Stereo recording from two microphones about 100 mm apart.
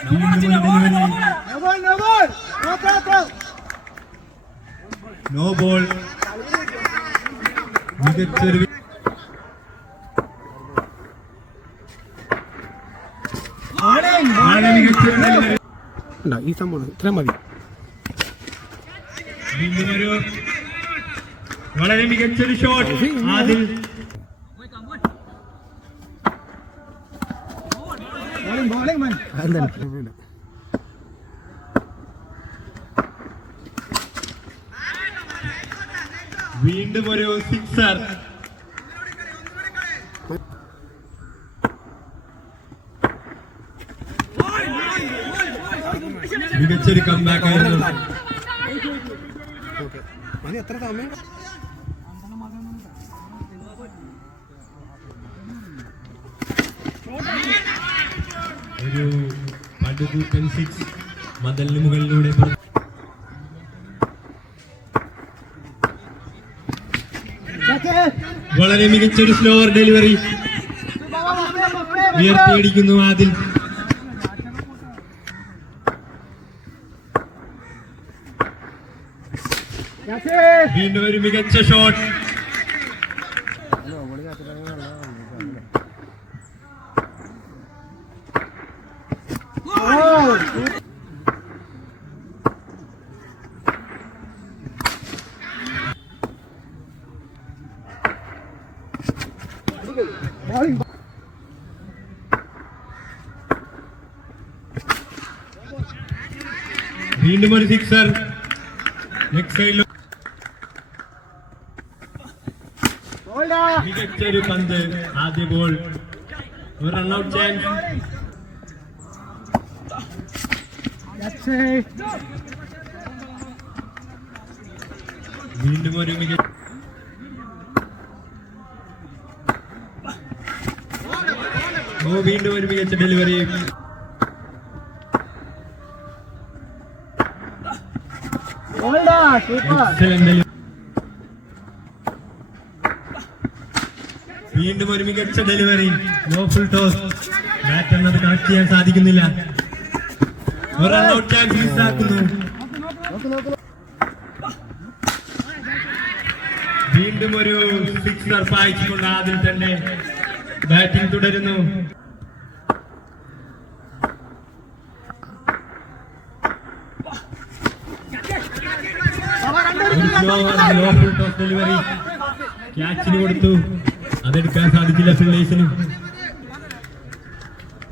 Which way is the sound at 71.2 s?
25° left (ahead or behind).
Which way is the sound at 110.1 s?
40° left (ahead or behind).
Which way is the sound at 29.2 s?
20° left (ahead or behind).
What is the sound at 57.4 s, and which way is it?
Run, 30° left (ahead or behind).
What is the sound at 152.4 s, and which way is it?
Run, 20° left (ahead or behind).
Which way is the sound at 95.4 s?
35° left (ahead or behind).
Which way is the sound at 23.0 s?
15° left (ahead or behind).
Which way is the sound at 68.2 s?
5° left (ahead or behind).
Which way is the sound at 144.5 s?
20° left (ahead or behind).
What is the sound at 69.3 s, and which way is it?
A man's voice, 10° right (ahead or behind).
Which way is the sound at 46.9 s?
20° left (ahead or behind).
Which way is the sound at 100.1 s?
20° left (ahead or behind).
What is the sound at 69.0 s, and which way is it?
A man's voice, 20° left (ahead or behind).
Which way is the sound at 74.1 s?
35° left (ahead or behind).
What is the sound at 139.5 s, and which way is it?
A man's voice, 30° left (ahead or behind).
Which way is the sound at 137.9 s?
20° left (ahead or behind).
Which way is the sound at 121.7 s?
35° left (ahead or behind).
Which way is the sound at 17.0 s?
15° left (ahead or behind).